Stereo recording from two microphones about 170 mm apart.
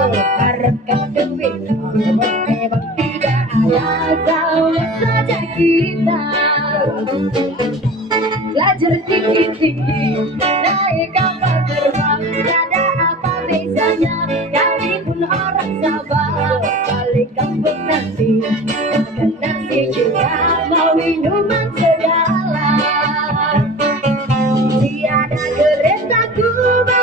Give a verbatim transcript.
harap kata duit, memang tidak ada tahu saja kita. Belajar tinggi-tinggi, naik kapal terbang, ada apa bedanya? Kami pun orang Sabah, balik kampung nanti, makan nasi juga mau minuman segala. Tiada keretaku.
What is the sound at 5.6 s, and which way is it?
Music, 35° right (ahead or behind).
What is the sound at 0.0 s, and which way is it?
Music, 45° right (ahead or behind).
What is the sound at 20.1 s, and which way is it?
Music, 45° right (ahead or behind).